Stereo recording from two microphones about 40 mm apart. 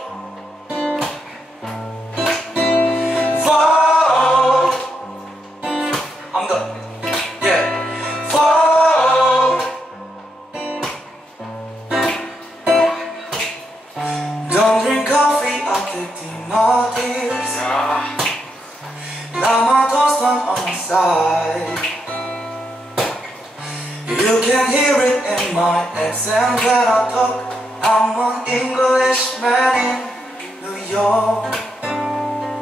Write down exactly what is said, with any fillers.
Fall. I'm done. Yeah. Fall. Don't drink coffee, I'll take the Maltese. Ah. Now my toast on the side. You can hear it in my accent that I talk. I'm an Englishman in New York.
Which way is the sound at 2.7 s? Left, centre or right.
Left.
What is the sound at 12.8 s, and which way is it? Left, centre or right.
Music, centre.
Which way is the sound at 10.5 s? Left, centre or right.
Right.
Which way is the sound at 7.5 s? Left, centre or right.
Centre.